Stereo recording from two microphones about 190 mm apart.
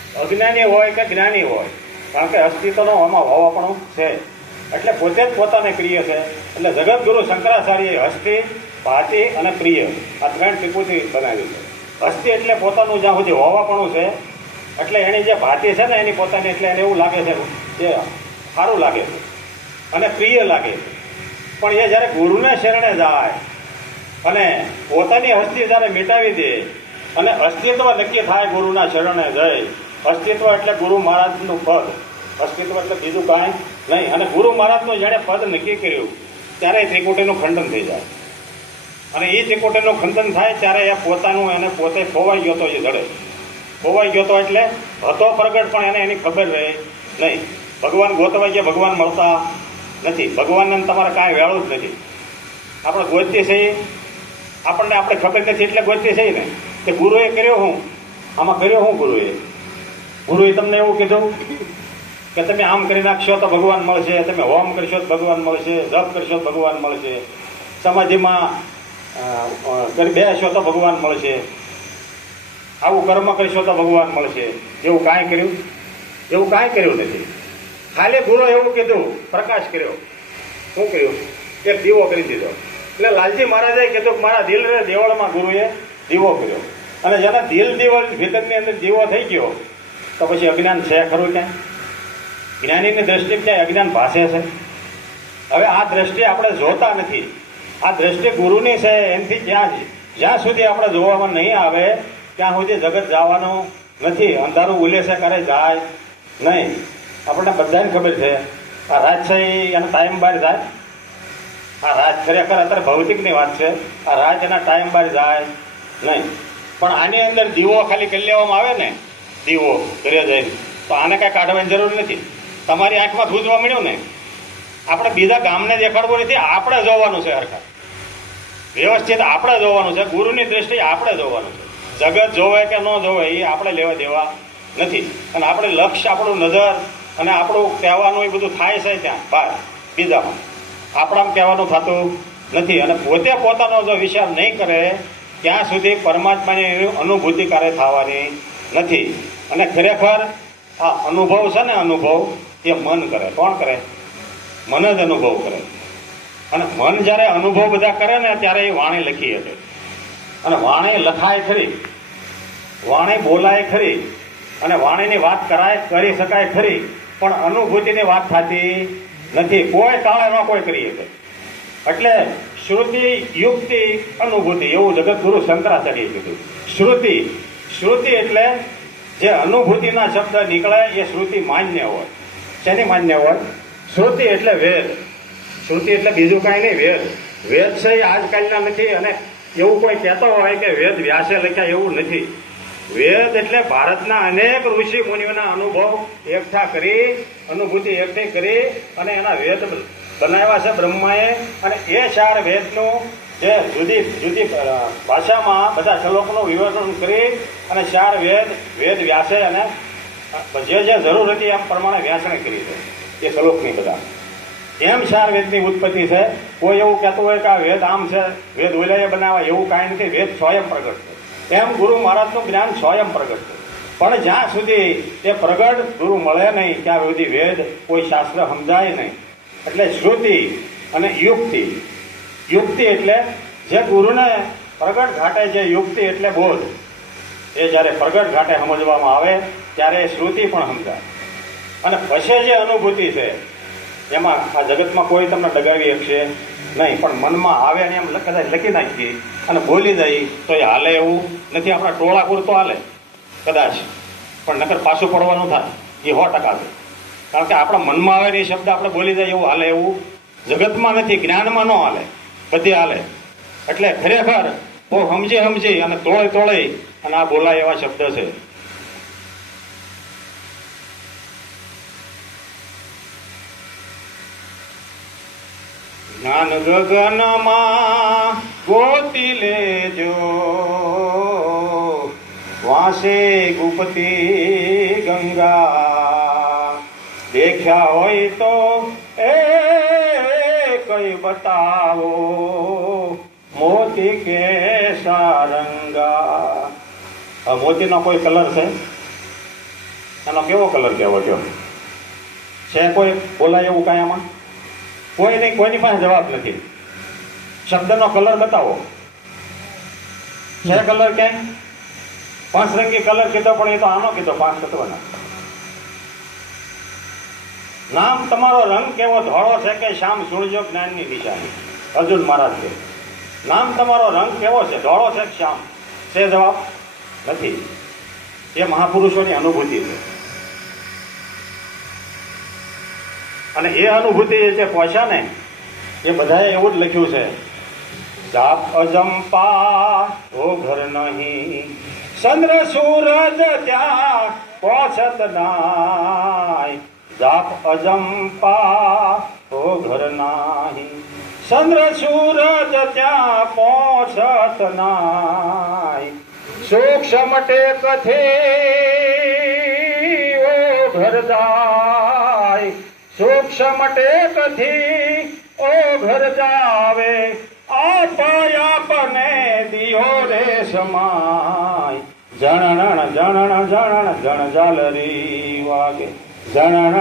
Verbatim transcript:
અજ્ઞાની હોય કે જ્ઞાની હોય, કારણ કે અસ્તિત્વનો આમાં હોવાપણું છે એટલે પોતે જ પોતાને પ્રિય છે. એટલે જગતગુરુ શંકરાચાર્યએ હસ્તી, ભાતિ અને પ્રિય આ ત્રણ ટીપુથી બનાવ્યું છે. હસ્તી એટલે પોતાનું જ્યાં સુધી હોવાપણું છે, એટલે એની જે ભાતિ છે ને એની પોતાની, એટલે એને એવું લાગે છે કે સારું લાગે છે અને પ્રિય લાગે છે. પણ એ જ્યારે ગુરુને શરણે જાય અને પોતાની હસ્તી જ્યારે મિટાવી દે અને અસ્તિત્વ નક્કી થાય ગુરુના શરણે જઈ, અસ્તિત્વ એટલે ગુરુ મહારાજનું પદ, અસ્તિત્વ એટલે બીજું કાંઈ નહીં. અને ગુરુ મહારાજનું જેણે પદ નક્કી કર્યું ત્યારે ત્રિકુટીનું ખંડન થઈ જાય અને એ ત્રિકુટીનું ખંડન થાય ત્યારે એ પોતાનું એને પોતે ખોવાઈ ગયો તો એ જડે. ખોવાઈ ગયો તો એટલે હતો પ્રગટ પણ એને એની ખબર રહે નહીં. ભગવાન ગોતવા ગયા, ભગવાન મળતા નથી. ભગવાનને તમારે કાંઈ વેળું જ નથી. આપણે ગોતીએ છીએ, આપણને આપણે ખબર નથી એટલે ગોતીએ છીએ ને. કે ગુરુએ કર્યો હું, આમાં કર્યો હું ગુરુએ ગુરુએ તમને એવું કીધું કે તમે આમ કરી નાખશો તો ભગવાન મળશે, તમે હોમ કરશો તો ભગવાન મળશે, જપ કરશો તો ભગવાન મળશે, સમાધિમાં કરી બેસશો તો ભગવાન મળશે, આવું કર્મ કરશો તો ભગવાન મળશે. એવું કાંઈ કર્યું? એવું કાંઈ કર્યું નથી. ખાલી ગુરુ એવું કીધું, પ્રકાશ કર્યો. શું કર્યું? એક દીવો કરી દીધો. એટલે લાલજી મહારાજે કીધું કે મારા દિલ રે દેવળમાં ગુરુએ દીવો કર્યો. અને જેના દિલ દેવળ ભીતરની અંદર દીવો થઈ ગયો તો પછી અજ્ઞાન છે ખરું ક્યાંય? જ્ઞાનીની દ્રષ્ટિ ક્યાંય અજ્ઞાન ભાષે છે? હવે આ દ્રષ્ટિ આપણે જોતા નથી. આ દ્રષ્ટિ ગુરુની છે. એનાથી જ્યાં જ્યાં સુધી આપણે જોવામાં નહીં આવે ત્યાં સુધી જગત જવાનું નથી. અંધારું ઉલેસે કરે જાય નહીં. આપણને બધાને ખબર છે આ રાત છે એનો ટાઈમ બહાર જાય. આ રાત ખરેખર અત્યારે ભૌતિકની વાત છે. આ રાત એના ટાઈમ બહાર જાય નહીં. પણ આની અંદર દીવો ખાલી કરી લેવામાં આવે ને, દીવો ઘરે જાય તો આને કાંઈ કાઢવાની જરૂર નથી. તમારી આંખમાં ધૂજવા મળ્યું ને, આપણે બીજા ગામને દેખાડવું નથી, આપણે જોવાનું છે. હરખા વ્યવસ્થિત આપણે જોવાનું છે. ગુરુની દ્રષ્ટિએ આપણે જોવાનું છે. જગત જોવે કે ન જોવે એ આપણે લેવા દેવા નથી. અને આપણે લક્ષ્ય, આપણું નજર અને આપણું કહેવાનું એ બધું થાય છે ત્યાં બહાર બીજામાં, આપણામાં કહેવાનું થતું નથી. અને પોતે પોતાનો જો વિચાર નહીં કરે ત્યાં સુધી પરમાત્માની અનુભૂતિ કાર્ય થવાની નથી. અને ખરેખર આ અનુભવ છે ને, અનુભવ એ મન કરે. કોણ કરે? મન જ અનુભવ કરે. અને મન જ્યારે અનુભવ બધા કરે ને ત્યારે એ વાણી લખી શકે. અને વાણી લખાય ખરી, વાણી બોલાય ખરી, અને વાણીની વાત કરાય કરી શકાય ખરી, પણ અનુભૂતિની વાત થતી નથી. કોઈ કાળે ન કોઈ કરી શકે. એટલે શ્રુતિ, યુક્તિ, અનુભૂતિ એવું જગતગુરુ શંકરાચાર્યએ કીધું. શ્રુતિ શ્રુતિ એટલે જે અનુભૂતિના શબ્દ નીકળે એ શ્રુતિ માન્ય હોય. શેની માન્ય હોય? શ્રુતિ એટલે વેદ. શ્રુતિ એટલે બીજું કાંઈ નહીં, વેદ. વેદ છે એ આજકાલના નથી. અને એવું કોઈ કહેતો હોય કે વેદ વ્યાસે લખ્યા એવું નથી. વેદ એટલે ભારતના અનેક ઋષિ મુનિઓના અનુભવ એકઠા કરી અનુભૂતિ એકઠી કરી અને એના વેદ બનાવ્યા છે બ્રહ્માએ. અને એ ચાર વેદનું જે જુદી જુદી ભાષામાં બધા શ્લોકનું વિવરણ કરી અને ચાર વેદ વેદ વ્યાસે અને જે જે જરૂર હતી એમ પ્રમાણે વ્યાસણે કરી છે એ શ્લોકની બધા. એમ ચાર વેદની ઉત્પત્તિ છે. કોઈ એવું કહેતું હોય કે આ વેદ આમ છે, વેદ ઓલાએ બનાવ્યા, એવું કાંઈ નથી. વેદ સ્વયં પ્રગટ છે. એમ ગુરુ મહારાજનું જ્ઞાન સ્વયં પ્રગટ છે. પણ જ્યાં સુધી એ પ્રગટ ગુરુ મળે નહીં ત્યાં સુધી વેદ કોઈ શાસ્ત્ર સમજાય નહીં. એટલે શ્રુતિ અને યુક્તિ. યુક્તિ એટલે જે ગુરુને પ્રગટ ઘાટે જે યુક્તિ એટલે બોધ, એ જ્યારે પ્રગટ ઘાટે સમજવામાં આવે ત્યારે એ શ્રુતિ પણ સમજાય. અને પછી જે અનુભૂતિ છે એમાં આ જગતમાં કોઈ તમને ડગાવી શકશે નહીં. પણ મનમાં આવે ને એમ કદાચ લખી નાખીએ અને બોલી જાય તો એ હાલે એવું નથી. આપણા ટોળા પૂરતો હાલે કદાચ, પણ નકર પાછું પડવાનું થાય એ સો ટકા છે. કારણ કે આપણા મનમાં આવે ને એ શબ્દ આપણે બોલી જાય એવું હાલે એવું જગતમાં નથી, જ્ઞાનમાં ન હાલે, બધી હાલે. એટલે ખરેખર બહુ સમજી સમજી અને તોળે તોળે અને આ બોલાય એવા શબ્દ છે. જ્ઞાન ગગનમાં ગોતી લેજો, વાંસે ગુપતી ગંગા, દેખ્યા હોય તો એ કઈ બતાવો, મોતી કે સારંગા. મોતીનો કોઈ કલર છે? એનો કેવો કલર કેવો છો છે? કોઈ બોલાય એવું કાંઈ આમાં? કોઈ નહીં, કોઈની પાસે જવાબ નથી. શબ્દનો કલર બતાવો. છે કલર ક્યાંય? પાંચરંગી કલર કીધો પણ એ તો આનો કીધો પાંચ તત્વના. નામ તમારો રંગ કેવો ધોળો છે કે શ્યામ સૂરજો જ્ઞાનની નિશાની. અર્જુન મહારાજ કે નામ તમારો રંગ કેવો છે, ધોળો છે કે શ્યામ? છે જવાબ? નથી. એ મહાપુરુષોની અનુભૂતિ છે. અને એ અનુભૂતિ જે પહોંચ્યા ને એ બધાએ એવું જ લખ્યું છે. જાપ અજંપા ઓ ઘર નહીં, ચંદ્ર સૂરજ ત્યાં પહોંચત નાય. જાપ અજંપા ઓ ઘર નહીં, ચંદ્ર સૂરજ ત્યાં પહોંચત નાય. સૂક્ષ્મ ટેકથી ઓ ઘર જાય, સૂક્ષ્મ ટેકથી ઓ ઘર જાવે, આપને દિયો રે સમાય. જણણ જણણ જણણ જણ જાલરી વાગે, જણણ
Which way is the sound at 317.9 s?
30° right (ahead or behind).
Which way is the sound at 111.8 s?
30° right (ahead or behind).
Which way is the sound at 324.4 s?
25° right (ahead or behind).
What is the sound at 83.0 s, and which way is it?
A man's voice, 55° right (ahead or behind).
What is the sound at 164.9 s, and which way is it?
A man's voice, 40° right (ahead or behind).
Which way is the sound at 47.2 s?
45° right (ahead or behind).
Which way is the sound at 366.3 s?
35° right (ahead or behind).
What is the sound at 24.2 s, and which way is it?
A man's voice, 35° right (ahead or behind).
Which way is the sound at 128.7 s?
45° right (ahead or behind).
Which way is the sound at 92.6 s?
35° right (ahead or behind).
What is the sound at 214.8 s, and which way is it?
A man's voice, 35° right (ahead or behind).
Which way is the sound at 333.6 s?
15° right (ahead or behind).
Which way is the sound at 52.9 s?
45° right (ahead or behind).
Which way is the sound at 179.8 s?
35° right (ahead or behind).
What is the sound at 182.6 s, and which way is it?
A man's voice, 40° right (ahead or behind).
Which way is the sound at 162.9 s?
35° right (ahead or behind).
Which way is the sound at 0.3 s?
35° right (ahead or behind).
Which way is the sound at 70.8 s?
35° right (ahead or behind).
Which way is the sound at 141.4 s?
45° right (ahead or behind).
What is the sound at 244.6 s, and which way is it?
A man's voice, 35° right (ahead or behind).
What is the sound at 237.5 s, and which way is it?
A man's voice, 30° right (ahead or behind).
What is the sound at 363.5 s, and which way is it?
Speech, 55° right (ahead or behind).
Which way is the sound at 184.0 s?
55° right (ahead or behind).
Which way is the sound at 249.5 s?
35° right (ahead or behind).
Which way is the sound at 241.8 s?
30° right (ahead or behind).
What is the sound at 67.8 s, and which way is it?
A man's voice, 35° right (ahead or behind).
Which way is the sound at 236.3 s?
30° right (ahead or behind).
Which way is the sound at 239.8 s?
30° right (ahead or behind).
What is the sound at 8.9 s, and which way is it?
A man's voice, 30° right (ahead or behind).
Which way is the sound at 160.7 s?
30° right (ahead or behind).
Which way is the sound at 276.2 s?
45° right (ahead or behind).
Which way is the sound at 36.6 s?
45° right (ahead or behind).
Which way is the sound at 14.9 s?
30° right (ahead or behind).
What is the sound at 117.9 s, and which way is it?
A man's voice, 40° right (ahead or behind).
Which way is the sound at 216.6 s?
30° right (ahead or behind).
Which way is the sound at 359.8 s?
55° right (ahead or behind).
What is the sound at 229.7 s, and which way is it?
A man's voice, 30° right (ahead or behind).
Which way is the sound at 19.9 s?
35° right (ahead or behind).